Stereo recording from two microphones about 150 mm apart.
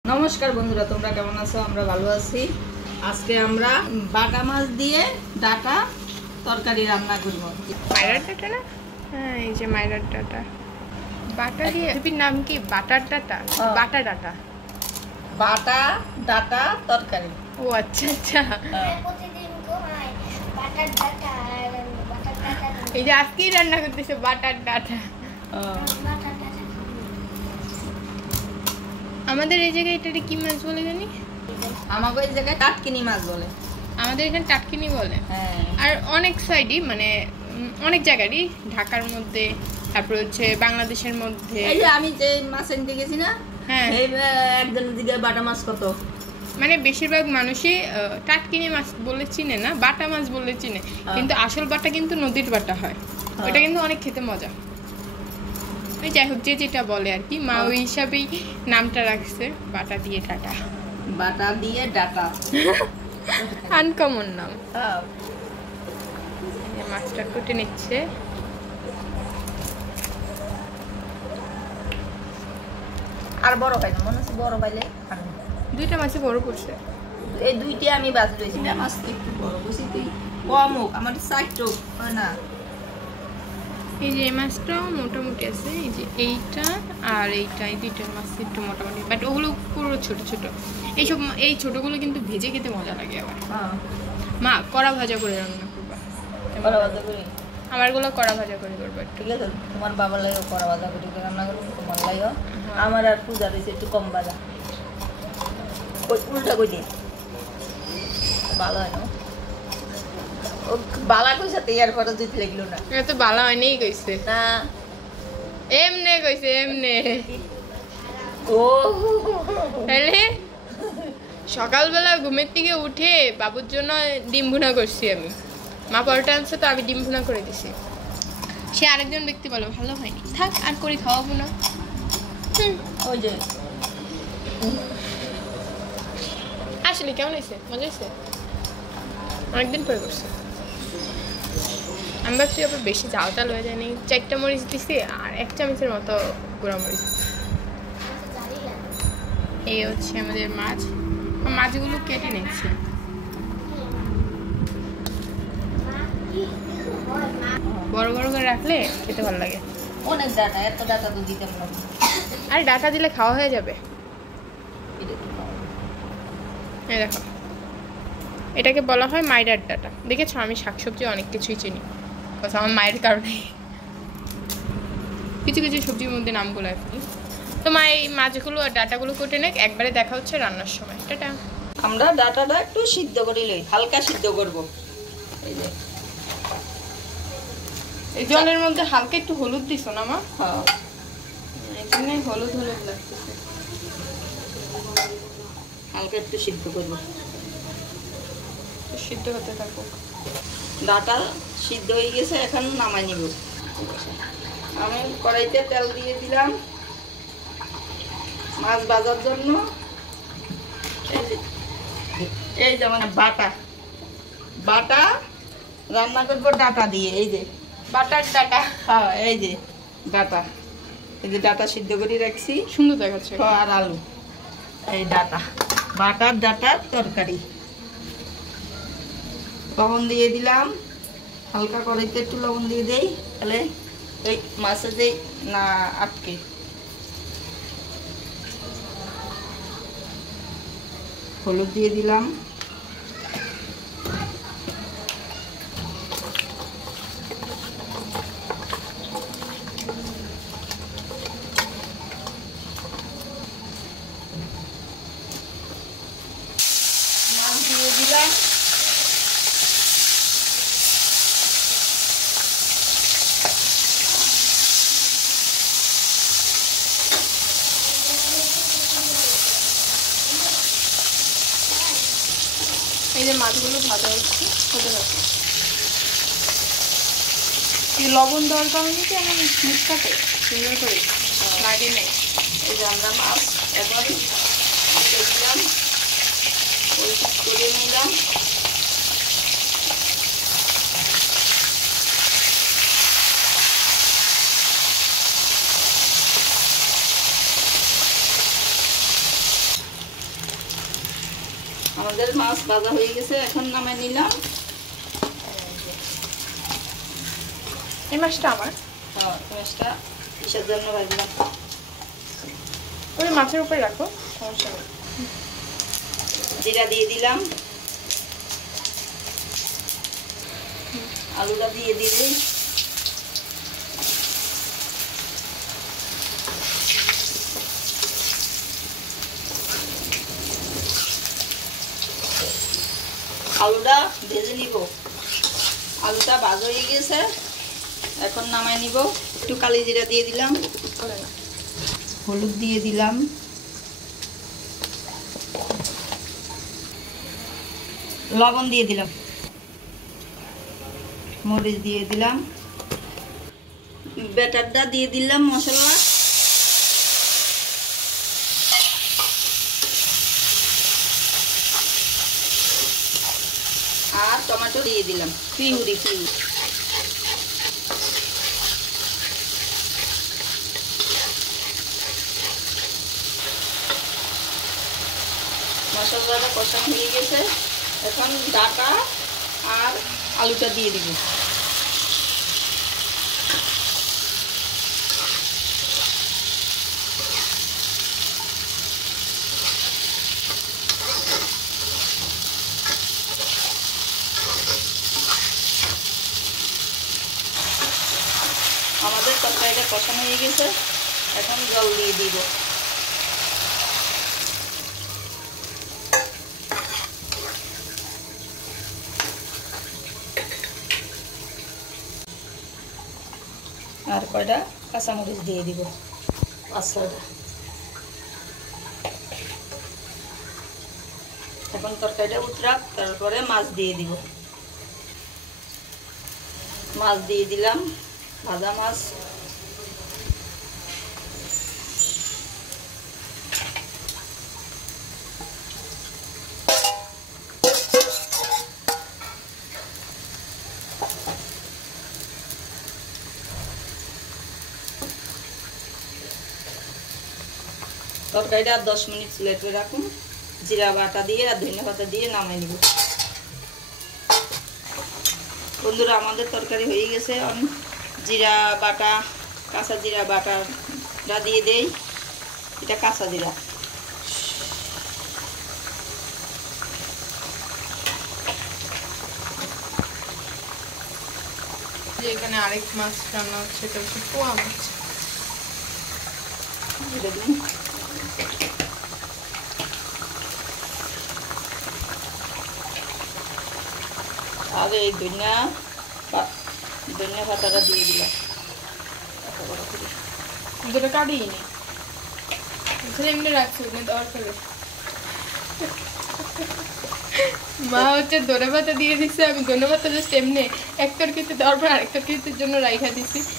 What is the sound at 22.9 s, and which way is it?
A woman's voice, 15° left (ahead or behind).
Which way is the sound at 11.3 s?
15° left (ahead or behind).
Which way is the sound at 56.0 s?
Centre (ahead or behind).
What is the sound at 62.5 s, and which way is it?
A woman's voice, 10° left (ahead or behind).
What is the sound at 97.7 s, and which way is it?
A woman's voice, 10° left (ahead or behind).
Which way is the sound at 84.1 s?
10° left (ahead or behind).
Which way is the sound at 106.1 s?
5° left (ahead or behind).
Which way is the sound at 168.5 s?
10° left (ahead or behind).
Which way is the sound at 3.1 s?
10° left (ahead or behind).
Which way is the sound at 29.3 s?
10° left (ahead or behind).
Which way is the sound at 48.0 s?
5° left (ahead or behind).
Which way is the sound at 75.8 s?
Centre (ahead or behind).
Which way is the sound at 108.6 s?
5° left (ahead or behind).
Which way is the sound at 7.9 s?
5° left (ahead or behind).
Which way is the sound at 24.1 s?
15° left (ahead or behind).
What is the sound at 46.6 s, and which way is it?
A woman's voice, 5° left (ahead or behind).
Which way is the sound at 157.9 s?
10° left (ahead or behind).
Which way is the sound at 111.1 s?
10° left (ahead or behind).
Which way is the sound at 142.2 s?
10° left (ahead or behind).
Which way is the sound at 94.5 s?
5° left (ahead or behind).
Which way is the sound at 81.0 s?
25° left (ahead or behind).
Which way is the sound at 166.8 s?
10° left (ahead or behind).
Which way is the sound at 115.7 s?
15° left (ahead or behind).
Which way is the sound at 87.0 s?
5° left (ahead or behind).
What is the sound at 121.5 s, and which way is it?
A woman's voice, 15° left (ahead or behind).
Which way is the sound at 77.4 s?
10° left (ahead or behind).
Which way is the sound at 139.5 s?
10° left (ahead or behind).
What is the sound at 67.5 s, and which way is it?
A woman's voice, 10° left (ahead or behind).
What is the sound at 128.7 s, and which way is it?
A woman's voice, 10° left (ahead or behind).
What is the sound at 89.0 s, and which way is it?
Speech, 5° left (ahead or behind).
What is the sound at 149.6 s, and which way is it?
A woman's voice, centre (ahead or behind).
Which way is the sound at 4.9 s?
30° left (ahead or behind).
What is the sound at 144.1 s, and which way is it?
A woman's voice, 5° left (ahead or behind).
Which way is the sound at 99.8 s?
30° left (ahead or behind).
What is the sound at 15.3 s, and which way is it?
A woman's voice, 25° left (ahead or behind).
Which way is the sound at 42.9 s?
30° left (ahead or behind).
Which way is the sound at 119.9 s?
10° left (ahead or behind).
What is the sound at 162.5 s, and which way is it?
A woman's voice, 25° left (ahead or behind).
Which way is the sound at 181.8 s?
65° left (ahead or behind).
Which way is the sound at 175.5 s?
5° left (ahead or behind).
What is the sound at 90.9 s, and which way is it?
A woman's voice, 10° left (ahead or behind).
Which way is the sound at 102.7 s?
15° left (ahead or behind).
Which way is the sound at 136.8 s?
5° right (ahead or behind).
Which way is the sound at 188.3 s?
5° left (ahead or behind).